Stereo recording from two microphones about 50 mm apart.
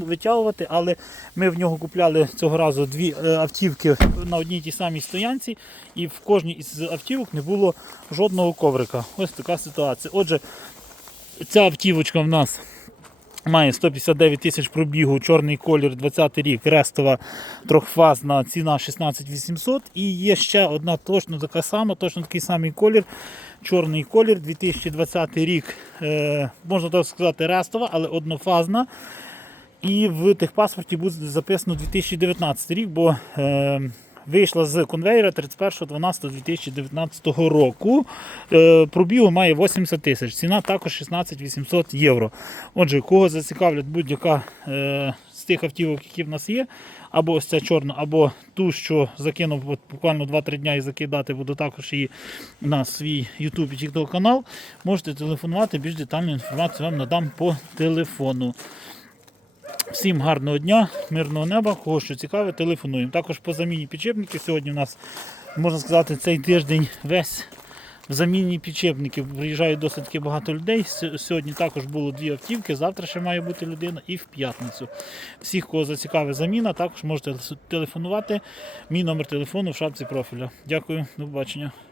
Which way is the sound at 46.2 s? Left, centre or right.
Right.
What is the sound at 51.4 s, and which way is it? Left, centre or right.
Speech, centre.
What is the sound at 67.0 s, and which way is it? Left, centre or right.
Speech, centre.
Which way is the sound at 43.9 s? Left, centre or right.
Right.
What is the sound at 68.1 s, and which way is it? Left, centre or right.
Speech, right.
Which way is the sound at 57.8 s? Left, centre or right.
Centre.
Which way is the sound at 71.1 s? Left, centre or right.
Right.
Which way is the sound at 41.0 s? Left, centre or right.
Right.